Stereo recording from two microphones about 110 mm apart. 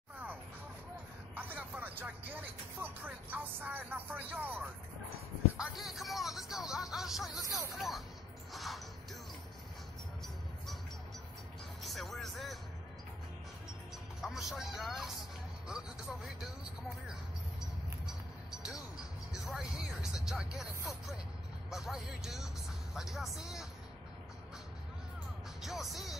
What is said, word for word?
I think I found a gigantic footprint outside in our front yard. I did. Come on, let's go. I'll, I'll show you. Let's go. Come on. Dude. You said, where is it? I'm going to show you guys. Look, it's over here, dudes. Come over here. Dude, it's right here. It's a gigantic footprint. Like right here, dudes. Like, do y'all see it? You don't see it.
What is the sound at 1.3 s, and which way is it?
Music, 15° right (ahead or behind).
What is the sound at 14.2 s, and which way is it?
Speech, centre (ahead or behind).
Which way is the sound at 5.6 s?
Centre (ahead or behind).